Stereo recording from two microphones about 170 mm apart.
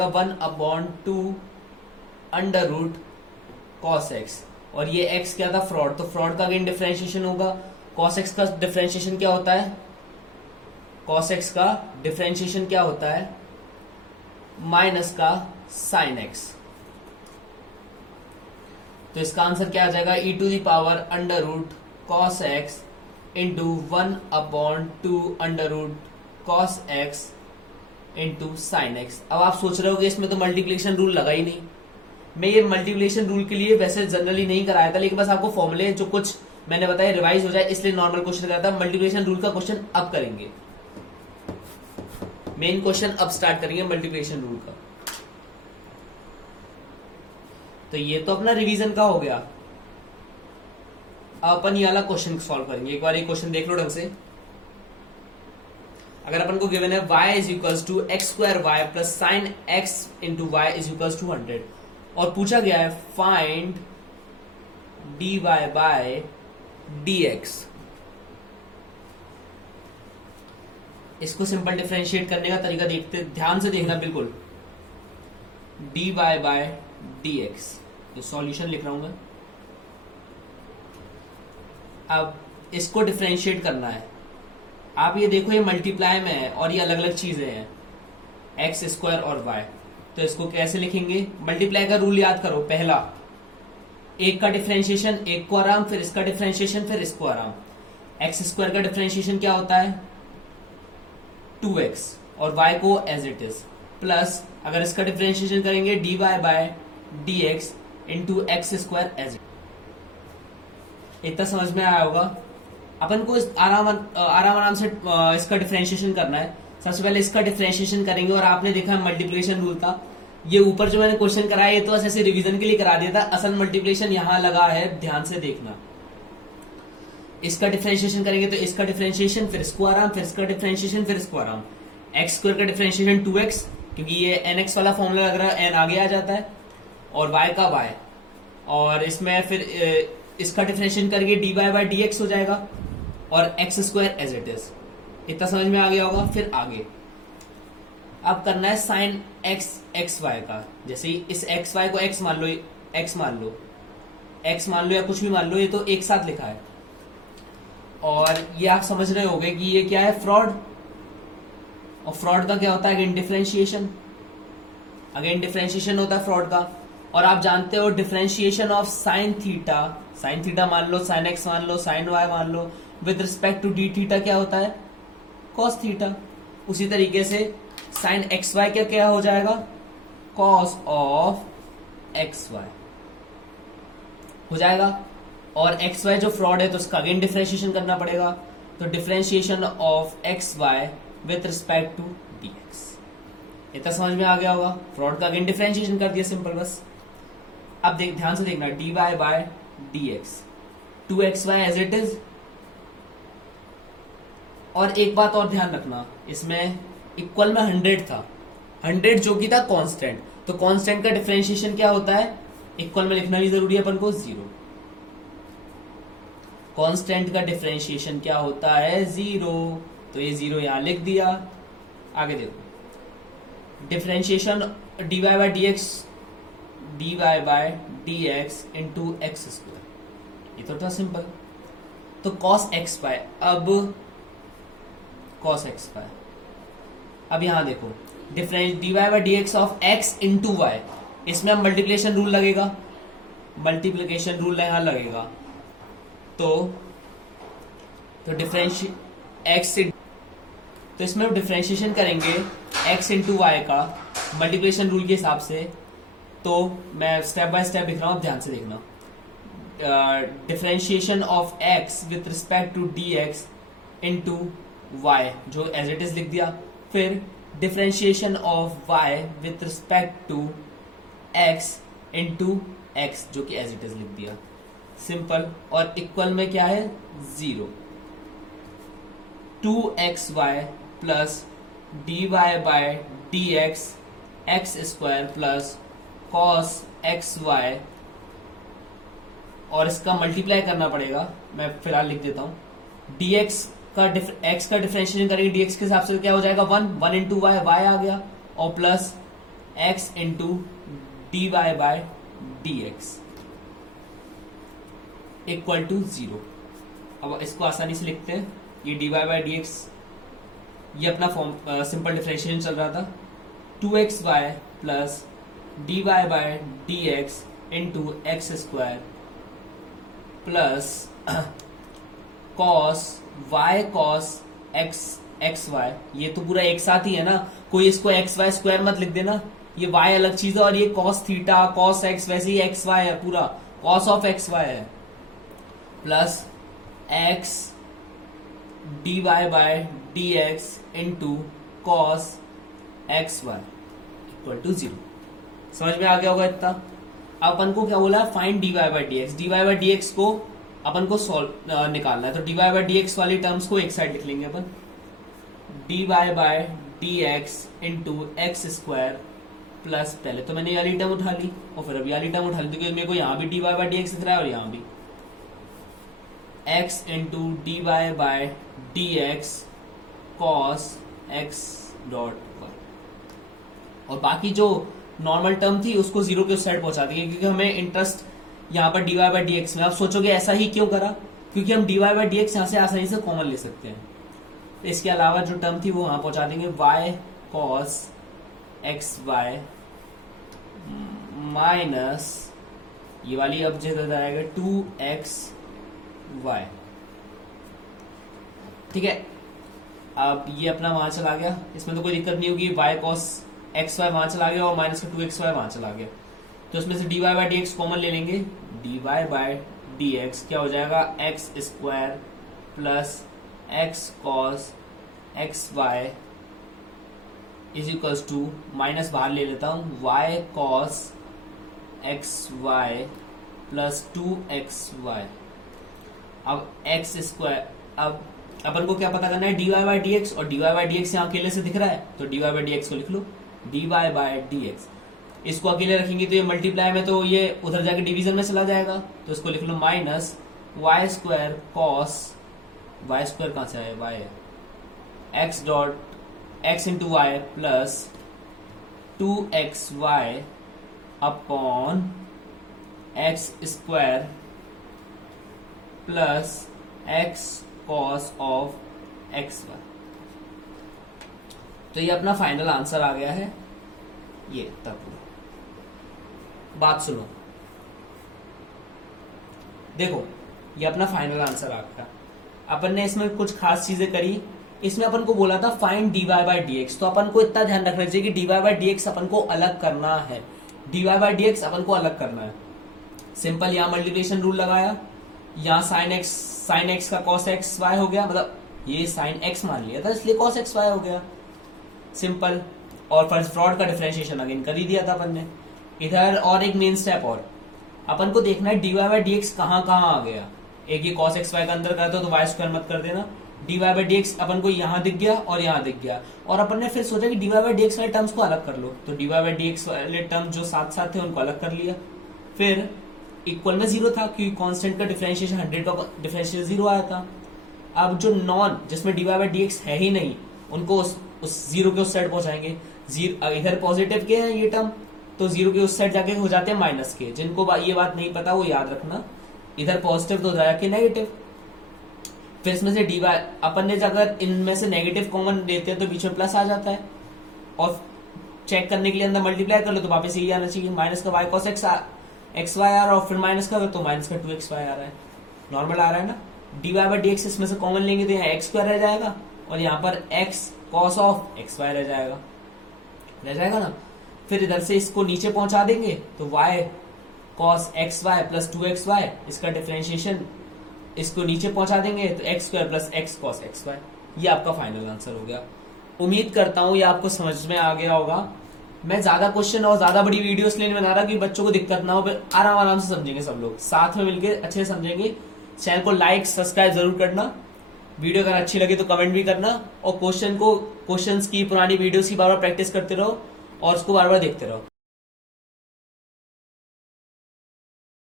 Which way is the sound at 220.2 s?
45° left (ahead or behind).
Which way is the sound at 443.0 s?
40° left (ahead or behind).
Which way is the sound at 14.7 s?
45° left (ahead or behind).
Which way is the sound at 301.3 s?
40° left (ahead or behind).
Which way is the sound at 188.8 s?
40° left (ahead or behind).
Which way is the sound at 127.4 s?
45° left (ahead or behind).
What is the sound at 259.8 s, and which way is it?
Speech, 45° left (ahead or behind).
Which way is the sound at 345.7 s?
55° left (ahead or behind).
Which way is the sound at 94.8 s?
50° left (ahead or behind).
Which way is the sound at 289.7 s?
40° left (ahead or behind).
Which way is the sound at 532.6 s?
40° left (ahead or behind).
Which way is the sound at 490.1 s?
40° left (ahead or behind).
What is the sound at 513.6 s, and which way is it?
Speech, 40° left (ahead or behind).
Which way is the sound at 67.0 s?
60° left (ahead or behind).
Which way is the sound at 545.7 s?
40° left (ahead or behind).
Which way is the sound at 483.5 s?
45° left (ahead or behind).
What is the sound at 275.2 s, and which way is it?
Speech, 40° left (ahead or behind).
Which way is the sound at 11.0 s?
45° left (ahead or behind).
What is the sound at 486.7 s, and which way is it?
Speech, 40° left (ahead or behind).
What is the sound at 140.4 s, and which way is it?
A man's voice, 45° left (ahead or behind).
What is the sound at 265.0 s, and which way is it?
Speech, 40° left (ahead or behind).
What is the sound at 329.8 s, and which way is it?
Speech, 40° left (ahead or behind).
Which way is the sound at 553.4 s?
40° left (ahead or behind).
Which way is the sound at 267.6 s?
40° left (ahead or behind).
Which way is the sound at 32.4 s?
45° left (ahead or behind).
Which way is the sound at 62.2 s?
45° left (ahead or behind).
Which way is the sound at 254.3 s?
40° left (ahead or behind).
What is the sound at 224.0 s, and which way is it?
Speech, 45° left (ahead or behind).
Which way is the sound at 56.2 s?
55° left (ahead or behind).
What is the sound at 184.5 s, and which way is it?
Speech, 40° left (ahead or behind).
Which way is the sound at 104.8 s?
45° left (ahead or behind).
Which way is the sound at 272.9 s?
40° left (ahead or behind).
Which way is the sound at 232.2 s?
45° left (ahead or behind).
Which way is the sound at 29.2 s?
45° left (ahead or behind).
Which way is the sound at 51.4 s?
45° left (ahead or behind).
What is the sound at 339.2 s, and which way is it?
Speech, 40° left (ahead or behind).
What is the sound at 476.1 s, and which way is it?
Speech, 40° left (ahead or behind).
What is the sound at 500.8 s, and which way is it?
A man's voice, 40° left (ahead or behind).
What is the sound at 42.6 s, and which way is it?
Speech, 55° left (ahead or behind).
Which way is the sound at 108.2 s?
40° left (ahead or behind).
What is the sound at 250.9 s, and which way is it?
Speech, 45° left (ahead or behind).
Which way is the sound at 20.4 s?
40° left (ahead or behind).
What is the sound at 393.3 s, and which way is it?
Speech, 40° left (ahead or behind).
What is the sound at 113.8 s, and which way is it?
Speech, 45° left (ahead or behind).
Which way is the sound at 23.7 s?
40° left (ahead or behind).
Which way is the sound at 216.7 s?
45° left (ahead or behind).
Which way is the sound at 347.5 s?
40° left (ahead or behind).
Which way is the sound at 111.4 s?
45° left (ahead or behind).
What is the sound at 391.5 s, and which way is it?
Speech, 40° left (ahead or behind).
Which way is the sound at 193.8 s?
45° left (ahead or behind).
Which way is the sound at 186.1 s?
40° left (ahead or behind).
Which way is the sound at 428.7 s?
45° left (ahead or behind).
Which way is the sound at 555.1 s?
40° left (ahead or behind).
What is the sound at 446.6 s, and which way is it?
Speech, 40° left (ahead or behind).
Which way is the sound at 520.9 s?
40° left (ahead or behind).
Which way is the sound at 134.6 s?
50° left (ahead or behind).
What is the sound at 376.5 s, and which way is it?
Speech, 40° left (ahead or behind).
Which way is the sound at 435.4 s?
45° left (ahead or behind).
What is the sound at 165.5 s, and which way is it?
Speech, 45° left (ahead or behind).